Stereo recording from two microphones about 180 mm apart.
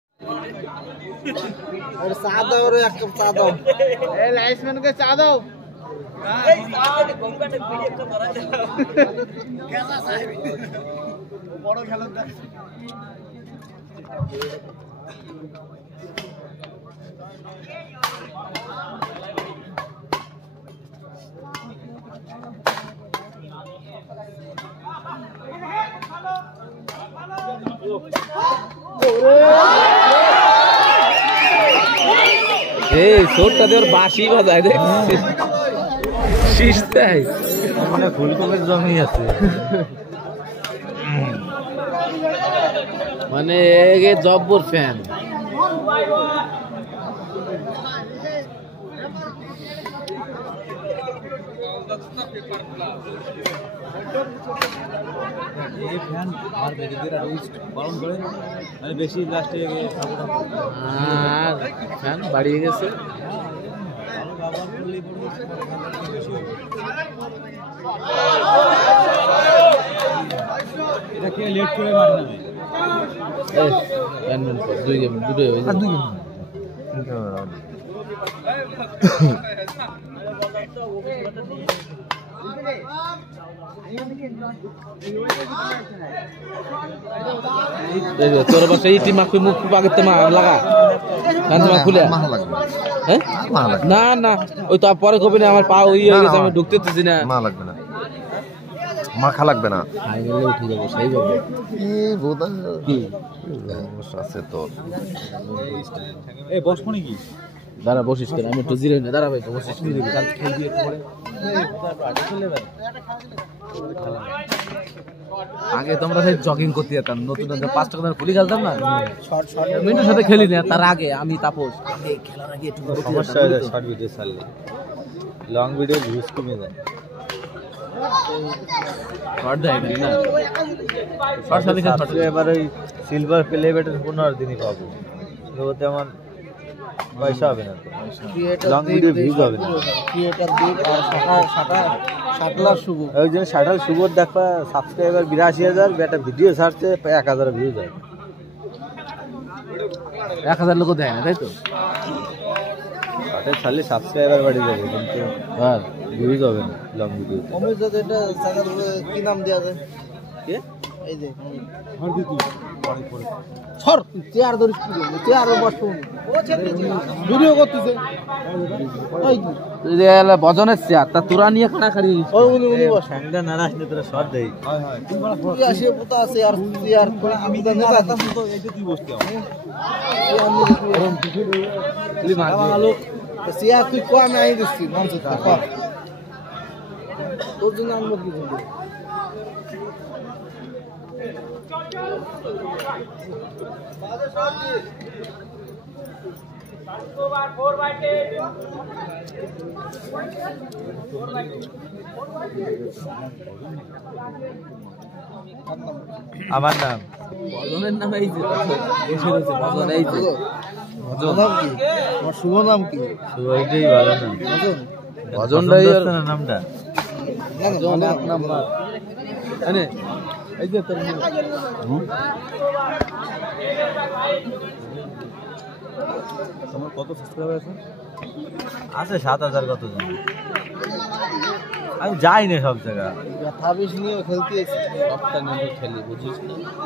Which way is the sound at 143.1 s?
15° right (ahead or behind).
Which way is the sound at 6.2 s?
60° right (ahead or behind).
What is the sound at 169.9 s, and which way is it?
A man's voice, 5° right (ahead or behind).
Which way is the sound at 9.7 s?
60° right (ahead or behind).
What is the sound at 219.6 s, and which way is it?
Chatter, 20° right (ahead or behind).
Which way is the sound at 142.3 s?
40° left (ahead or behind).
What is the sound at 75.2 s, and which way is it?
A man's voice, 50° right (ahead or behind).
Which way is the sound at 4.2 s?
70° left (ahead or behind).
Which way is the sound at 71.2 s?
35° left (ahead or behind).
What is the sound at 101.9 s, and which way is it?
Speech, 5° left (ahead or behind).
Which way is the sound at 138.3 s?
55° left (ahead or behind).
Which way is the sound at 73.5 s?
40° right (ahead or behind).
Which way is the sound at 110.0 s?
45° right (ahead or behind).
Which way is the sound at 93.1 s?
35° right (ahead or behind).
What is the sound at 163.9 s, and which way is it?
Speech, 25° left (ahead or behind).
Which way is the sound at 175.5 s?
50° left (ahead or behind).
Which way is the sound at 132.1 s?
10° right (ahead or behind).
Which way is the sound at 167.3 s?
25° left (ahead or behind).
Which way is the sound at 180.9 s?
15° left (ahead or behind).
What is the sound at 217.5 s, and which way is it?
A man's voice, 50° left (ahead or behind).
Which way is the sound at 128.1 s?
15° left (ahead or behind).